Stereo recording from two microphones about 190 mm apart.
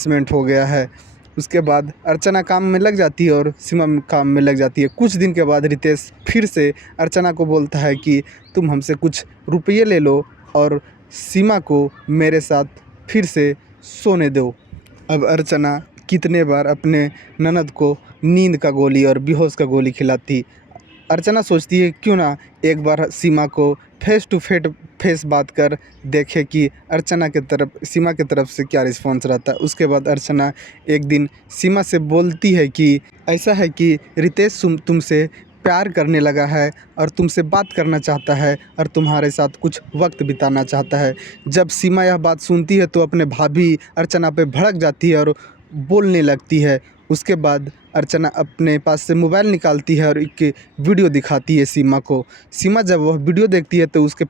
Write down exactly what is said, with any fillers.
Placement हो गया है। उसके बाद अर्चना काम में लग जाती है और सीमा काम में लग जाती है। कुछ दिन के बाद रितेश फिर से अर्चना को बोलता है कि तुम हमसे कुछ रुपये ले लो और सीमा को मेरे साथ फिर से सोने दो। अब अर्चना कितने बार अपने ननद को नींद का गोली और बेहोश का गोली खिलाती। अर्चना सोचती है क्यों ना एक बार सीमा को फेस टू फेस फेस बात कर देखे कि अर्चना के तरफ सीमा के तरफ से क्या रिस्पॉन्स रहता है। उसके बाद अर्चना एक दिन सीमा से बोलती है कि ऐसा है कि रितेश तुमसे प्यार करने लगा है और तुमसे बात करना चाहता है और तुम्हारे साथ कुछ वक्त बिताना चाहता है। जब सीमा यह बात सुनती है तो अपने भाभी अर्चना पे भड़क जाती है और बोलने लगती है। उसके बाद अर्चना अपने पास से मोबाइल निकालती है और एक वीडियो दिखाती है सीमा को। सीमा जब वह वीडियो देखती है तो उसके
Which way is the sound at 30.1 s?
65° right (ahead or behind).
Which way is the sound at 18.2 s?
50° right (ahead or behind).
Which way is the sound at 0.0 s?
60° right (ahead or behind).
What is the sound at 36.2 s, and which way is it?
Speech, 55° right (ahead or behind).